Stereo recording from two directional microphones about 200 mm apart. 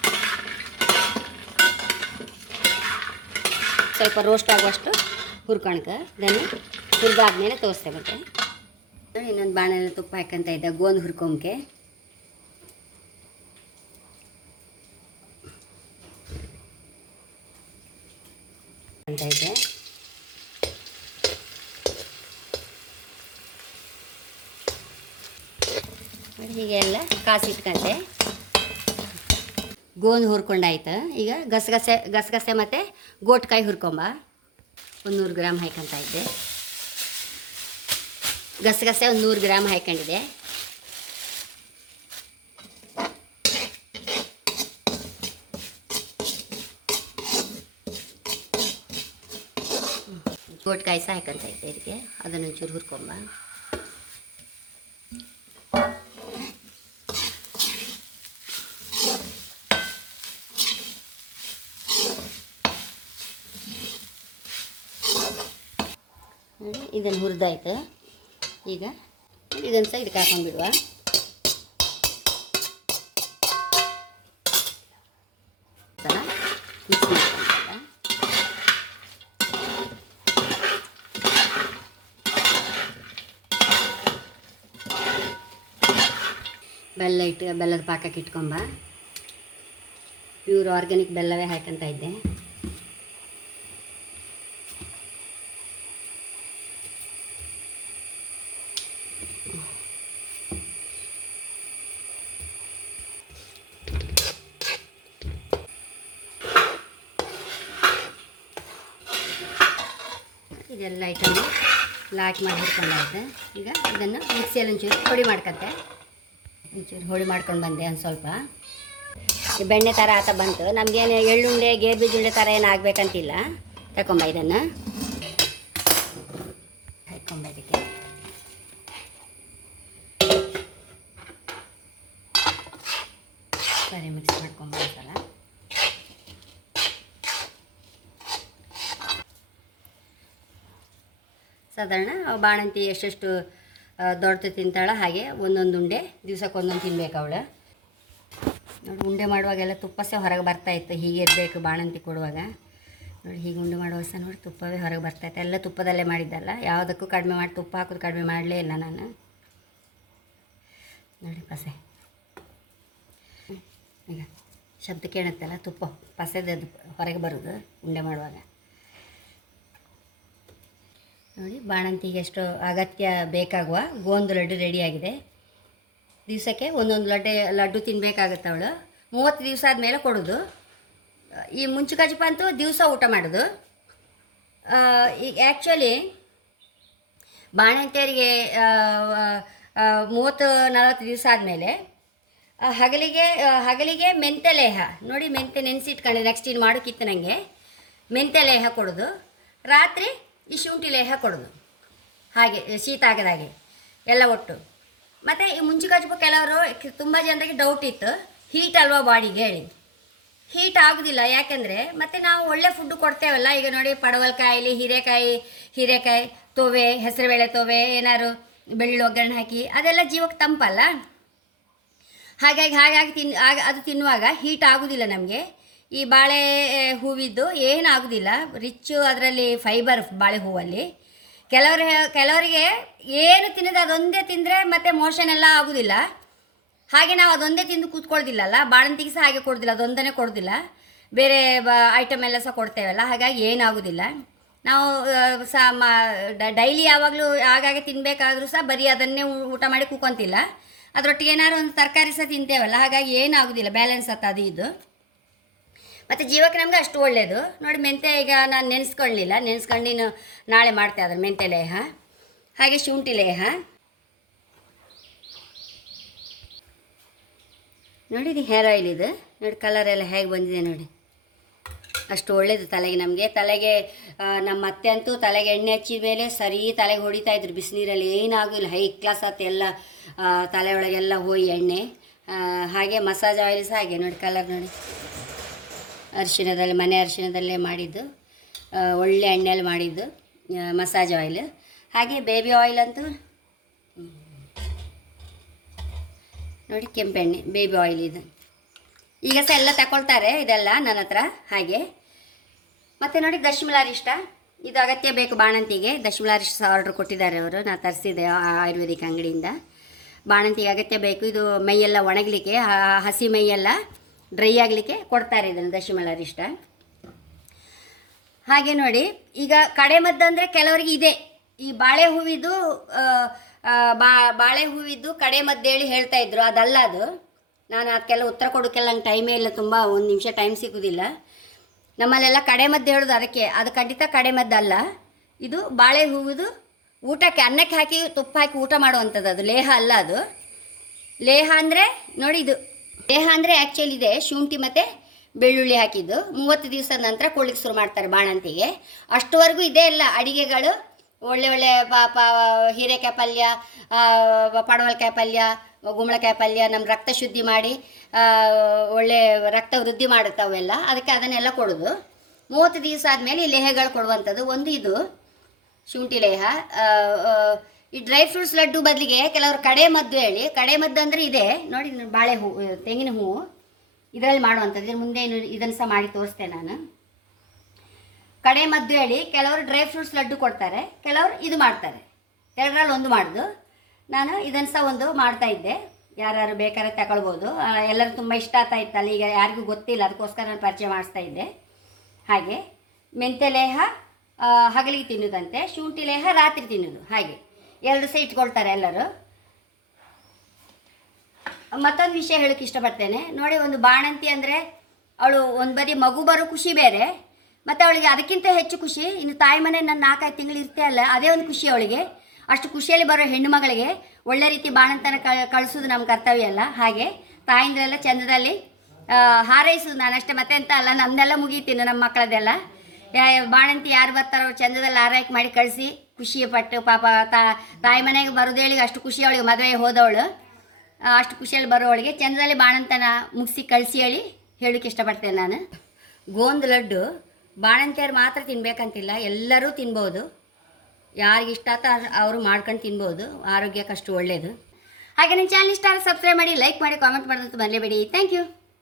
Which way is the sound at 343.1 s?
40° left (ahead or behind).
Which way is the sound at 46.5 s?
5° left (ahead or behind).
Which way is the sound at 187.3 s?
55° left (ahead or behind).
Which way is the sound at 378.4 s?
60° left (ahead or behind).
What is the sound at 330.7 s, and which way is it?
A woman's voice, 40° left (ahead or behind).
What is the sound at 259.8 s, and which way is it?
A woman's voice, 50° left (ahead or behind).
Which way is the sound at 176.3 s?
40° left (ahead or behind).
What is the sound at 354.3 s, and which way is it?
A woman's voice, 40° left (ahead or behind).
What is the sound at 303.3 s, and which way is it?
A woman's voice, 55° left (ahead or behind).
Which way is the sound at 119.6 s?
25° right (ahead or behind).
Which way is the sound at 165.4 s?
50° left (ahead or behind).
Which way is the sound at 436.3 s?
45° left (ahead or behind).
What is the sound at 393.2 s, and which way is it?
A woman's voice, 50° left (ahead or behind).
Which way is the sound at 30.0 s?
45° right (ahead or behind).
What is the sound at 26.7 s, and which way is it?
Dishes, 35° right (ahead or behind).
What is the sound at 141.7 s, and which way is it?
A woman's voice, 55° left (ahead or behind).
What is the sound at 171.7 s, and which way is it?
A woman's voice, 45° left (ahead or behind).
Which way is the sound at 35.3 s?
65° right (ahead or behind).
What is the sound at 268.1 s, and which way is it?
A woman's voice, 50° left (ahead or behind).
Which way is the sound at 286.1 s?
40° left (ahead or behind).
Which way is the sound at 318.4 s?
55° left (ahead or behind).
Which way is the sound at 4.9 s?
45° right (ahead or behind).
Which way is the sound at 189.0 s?
55° left (ahead or behind).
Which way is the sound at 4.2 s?
35° right (ahead or behind).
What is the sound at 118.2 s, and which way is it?
Speech, 45° left (ahead or behind).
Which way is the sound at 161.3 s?
55° left (ahead or behind).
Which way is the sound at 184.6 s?
55° left (ahead or behind).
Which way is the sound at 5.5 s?
40° right (ahead or behind).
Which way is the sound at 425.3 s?
55° left (ahead or behind).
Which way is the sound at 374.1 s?
55° left (ahead or behind).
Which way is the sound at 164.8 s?
50° left (ahead or behind).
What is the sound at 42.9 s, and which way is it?
Stir, 10° left (ahead or behind).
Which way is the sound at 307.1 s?
55° left (ahead or behind).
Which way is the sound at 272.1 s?
50° left (ahead or behind).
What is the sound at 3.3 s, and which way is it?
Cutlery, 5° left (ahead or behind).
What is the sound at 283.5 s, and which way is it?
A woman's voice, 45° left (ahead or behind).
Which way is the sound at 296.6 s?
45° left (ahead or behind).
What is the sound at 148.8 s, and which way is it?
A woman's voice, 50° left (ahead or behind).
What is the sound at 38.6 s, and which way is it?
A woman's voice, 55° right (ahead or behind).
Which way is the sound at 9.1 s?
50° left (ahead or behind).